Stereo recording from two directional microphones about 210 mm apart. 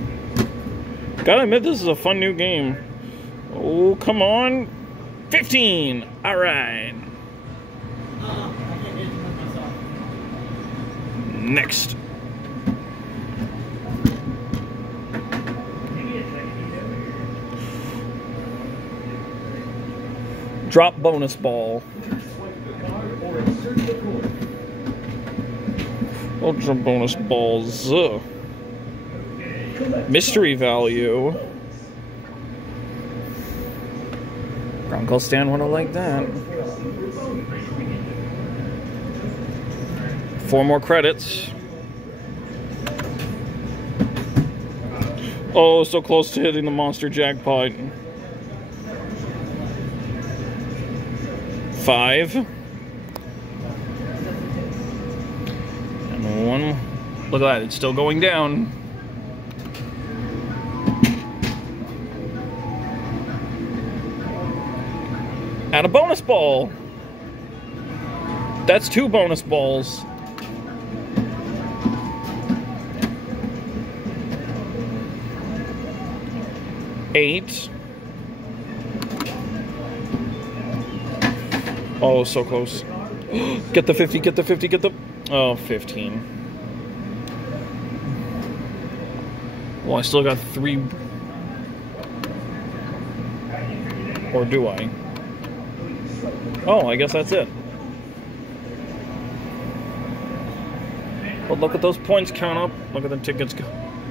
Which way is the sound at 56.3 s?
5° right (ahead or behind).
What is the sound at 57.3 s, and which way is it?
Speech, centre (ahead or behind).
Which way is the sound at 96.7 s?
5° right (ahead or behind).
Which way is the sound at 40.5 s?
5° left (ahead or behind).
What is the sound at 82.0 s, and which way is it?
Speech, 5° right (ahead or behind).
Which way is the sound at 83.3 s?
5° right (ahead or behind).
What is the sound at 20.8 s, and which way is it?
Speech, 5° left (ahead or behind).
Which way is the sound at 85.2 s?
Centre (ahead or behind).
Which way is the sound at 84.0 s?
20° right (ahead or behind).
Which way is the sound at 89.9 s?
Centre (ahead or behind).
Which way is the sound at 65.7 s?
5° right (ahead or behind).